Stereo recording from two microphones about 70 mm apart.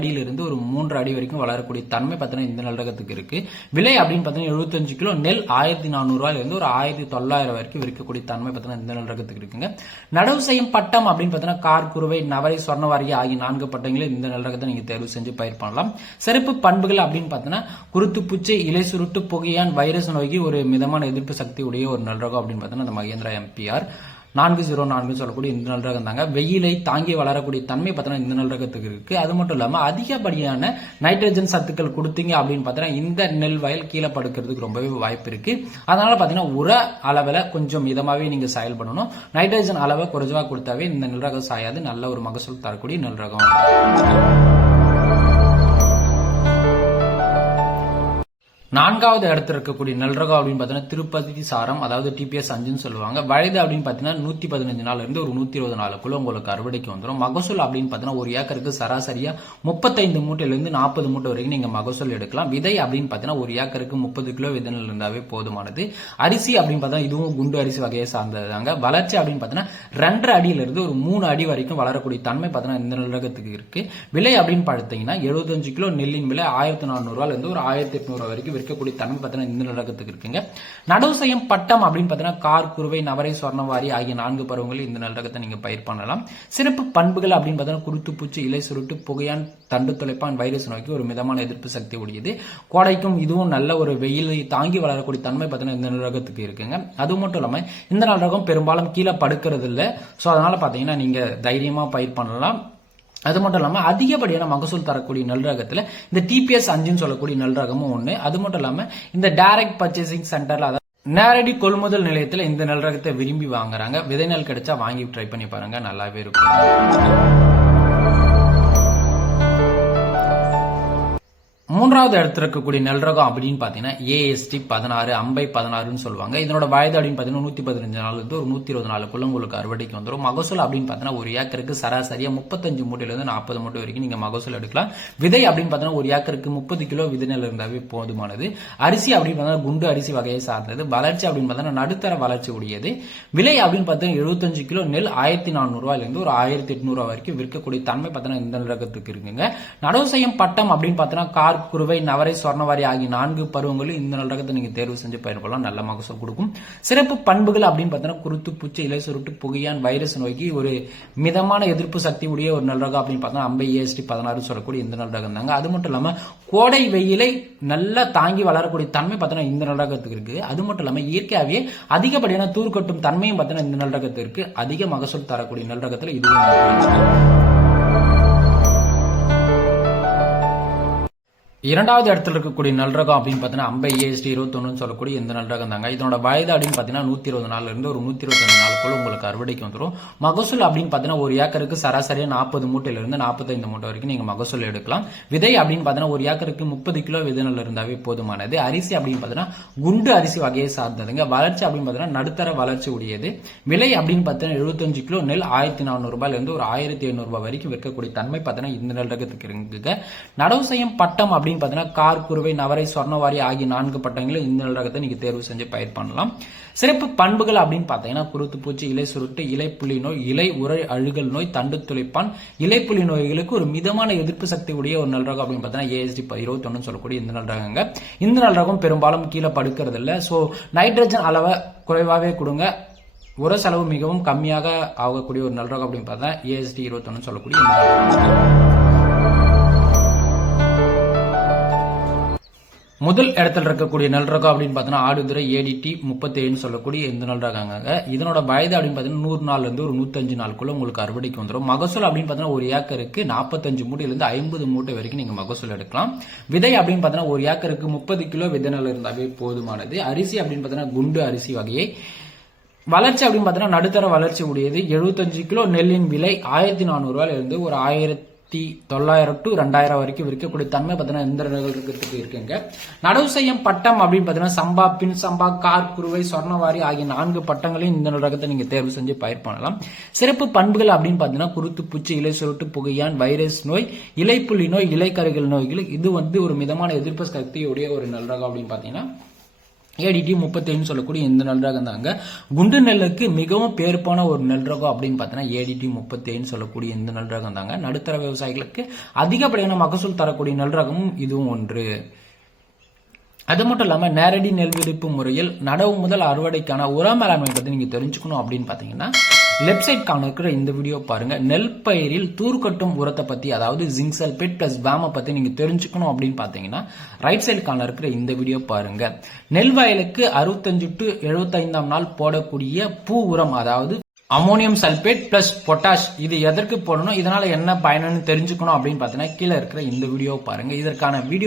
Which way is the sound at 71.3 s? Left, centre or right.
Left.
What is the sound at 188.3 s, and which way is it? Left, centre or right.
Speech, centre.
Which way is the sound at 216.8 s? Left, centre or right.
Left.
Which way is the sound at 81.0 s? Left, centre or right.
Left.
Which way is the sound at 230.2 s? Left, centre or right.
Left.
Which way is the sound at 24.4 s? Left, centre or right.
Left.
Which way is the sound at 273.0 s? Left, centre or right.
Centre.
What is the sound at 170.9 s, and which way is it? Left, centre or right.
A woman's voice, left.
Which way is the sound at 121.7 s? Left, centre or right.
Left.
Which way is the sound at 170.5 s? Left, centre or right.
Left.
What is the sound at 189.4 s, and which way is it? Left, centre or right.
Speech, left.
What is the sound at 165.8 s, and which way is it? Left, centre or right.
A woman's voice, left.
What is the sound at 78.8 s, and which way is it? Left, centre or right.
A man's voice, centre.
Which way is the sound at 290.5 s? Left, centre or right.
Centre.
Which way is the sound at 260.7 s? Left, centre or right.
Left.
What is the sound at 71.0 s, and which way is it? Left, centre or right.
A man's voice, left.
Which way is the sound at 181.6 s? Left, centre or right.
Left.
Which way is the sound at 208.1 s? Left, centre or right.
Centre.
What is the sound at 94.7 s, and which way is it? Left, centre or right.
A man's voice, left.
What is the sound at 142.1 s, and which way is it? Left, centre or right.
A man's voice, left.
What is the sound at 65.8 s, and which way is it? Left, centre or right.
A man's voice, left.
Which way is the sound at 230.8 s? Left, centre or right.
Left.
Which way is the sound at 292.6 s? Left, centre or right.
Left.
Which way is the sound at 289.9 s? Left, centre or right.
Centre.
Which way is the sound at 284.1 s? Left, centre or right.
Left.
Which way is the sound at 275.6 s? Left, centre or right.
Centre.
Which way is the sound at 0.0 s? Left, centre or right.
Left.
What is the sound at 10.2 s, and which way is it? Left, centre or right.
Speech, left.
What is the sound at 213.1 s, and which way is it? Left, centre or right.
Speech, left.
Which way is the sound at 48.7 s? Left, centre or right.
Left.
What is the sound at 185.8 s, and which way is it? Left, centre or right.
A woman's voice, left.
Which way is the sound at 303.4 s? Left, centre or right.
Left.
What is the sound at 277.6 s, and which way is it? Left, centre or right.
A man's voice, left.